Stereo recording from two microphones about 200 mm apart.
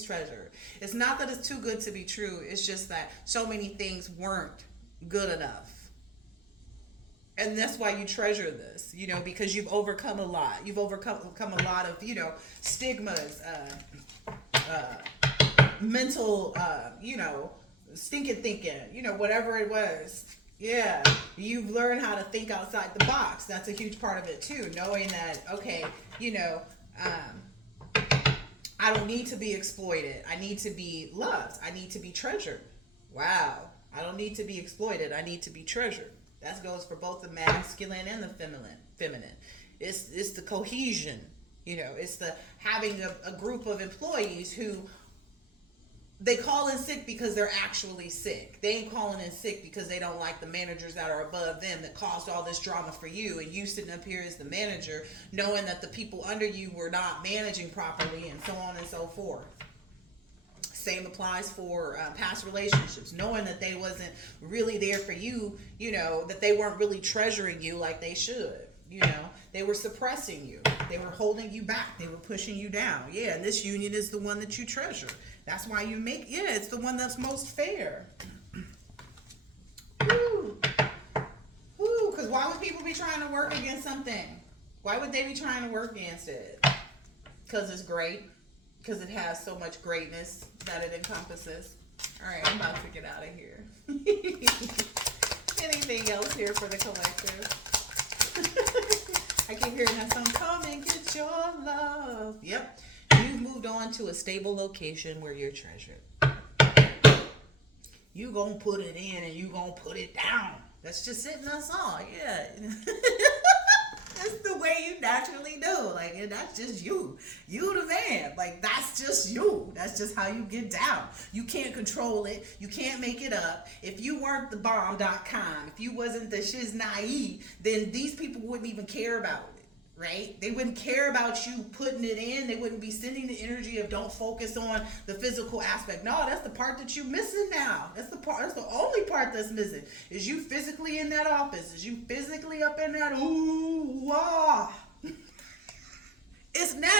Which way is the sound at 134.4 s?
50° right (ahead or behind).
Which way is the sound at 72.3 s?
45° right (ahead or behind).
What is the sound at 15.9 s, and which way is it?
Speech, 45° right (ahead or behind).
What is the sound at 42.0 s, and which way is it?
A woman's voice, 45° right (ahead or behind).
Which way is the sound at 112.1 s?
50° right (ahead or behind).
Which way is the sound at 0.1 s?
45° right (ahead or behind).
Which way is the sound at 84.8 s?
45° right (ahead or behind).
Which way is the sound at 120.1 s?
55° right (ahead or behind).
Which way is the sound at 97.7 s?
20° right (ahead or behind).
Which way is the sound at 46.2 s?
50° right (ahead or behind).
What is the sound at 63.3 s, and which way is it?
Speech, 50° right (ahead or behind).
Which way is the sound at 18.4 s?
45° right (ahead or behind).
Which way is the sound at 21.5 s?
45° right (ahead or behind).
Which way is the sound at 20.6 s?
45° right (ahead or behind).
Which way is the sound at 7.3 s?
45° right (ahead or behind).